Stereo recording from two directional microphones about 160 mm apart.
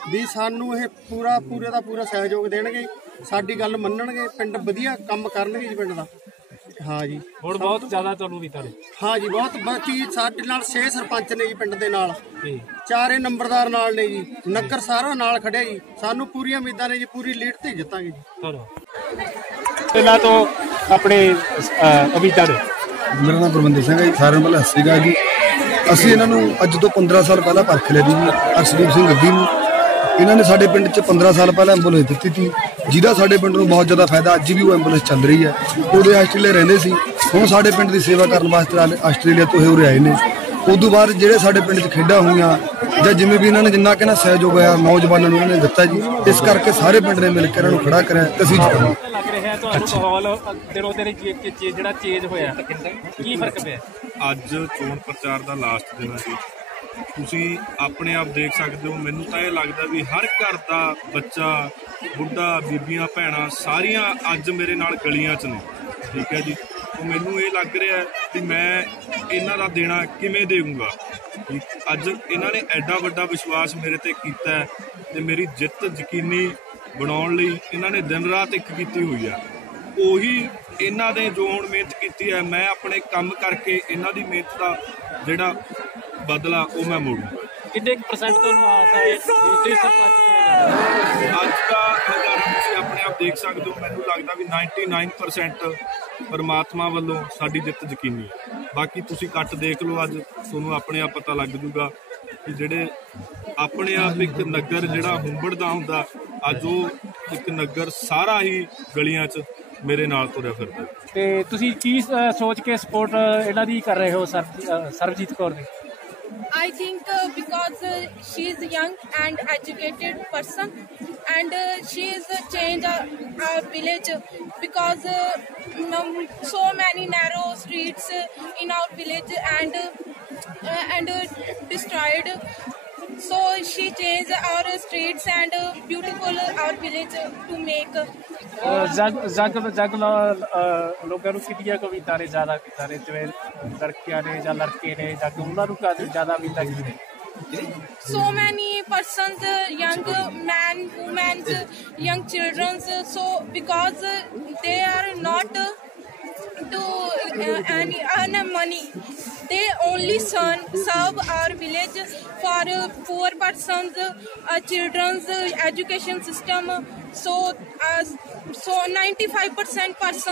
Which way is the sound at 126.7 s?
20° right (ahead or behind).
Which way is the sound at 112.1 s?
30° left (ahead or behind).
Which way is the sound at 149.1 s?
20° right (ahead or behind).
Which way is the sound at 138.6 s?
20° left (ahead or behind).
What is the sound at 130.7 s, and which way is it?
Speech, 20° right (ahead or behind).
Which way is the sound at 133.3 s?
15° right (ahead or behind).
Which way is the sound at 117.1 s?
25° right (ahead or behind).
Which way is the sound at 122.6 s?
25° right (ahead or behind).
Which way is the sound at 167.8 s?
20° right (ahead or behind).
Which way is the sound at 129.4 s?
15° right (ahead or behind).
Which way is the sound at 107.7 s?
20° right (ahead or behind).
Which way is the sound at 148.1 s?
20° right (ahead or behind).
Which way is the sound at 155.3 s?
20° right (ahead or behind).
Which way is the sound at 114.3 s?
20° left (ahead or behind).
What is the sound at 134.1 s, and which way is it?
Music, 20° right (ahead or behind).